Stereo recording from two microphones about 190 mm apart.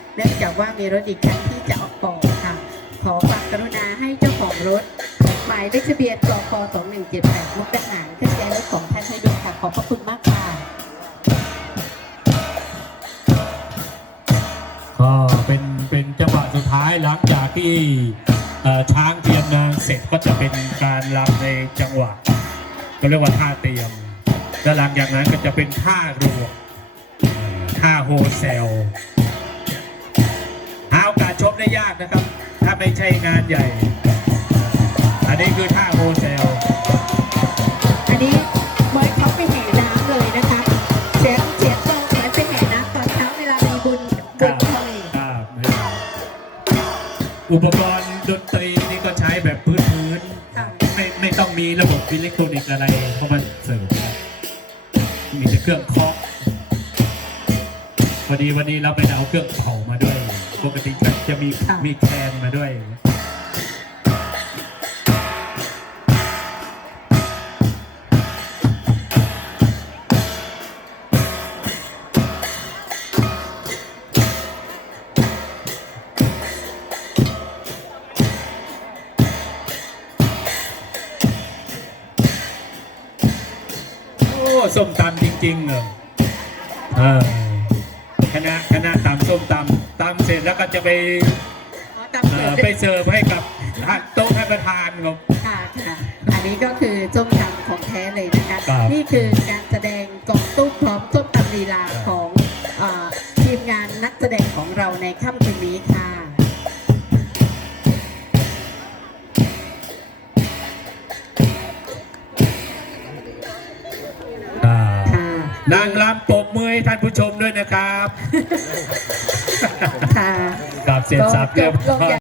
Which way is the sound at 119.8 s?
55° right (ahead or behind).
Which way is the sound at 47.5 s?
50° right (ahead or behind).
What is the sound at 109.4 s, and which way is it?
Music, 45° right (ahead or behind).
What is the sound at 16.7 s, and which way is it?
Speech, 25° right (ahead or behind).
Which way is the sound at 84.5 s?
65° right (ahead or behind).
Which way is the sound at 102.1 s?
60° right (ahead or behind).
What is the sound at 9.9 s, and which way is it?
Speech, 25° right (ahead or behind).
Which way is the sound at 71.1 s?
10° right (ahead or behind).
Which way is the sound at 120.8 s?
50° right (ahead or behind).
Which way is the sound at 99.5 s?
60° right (ahead or behind).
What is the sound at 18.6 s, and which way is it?
Music, 30° right (ahead or behind).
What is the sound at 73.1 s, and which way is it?
Music, 20° right (ahead or behind).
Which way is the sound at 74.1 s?
30° right (ahead or behind).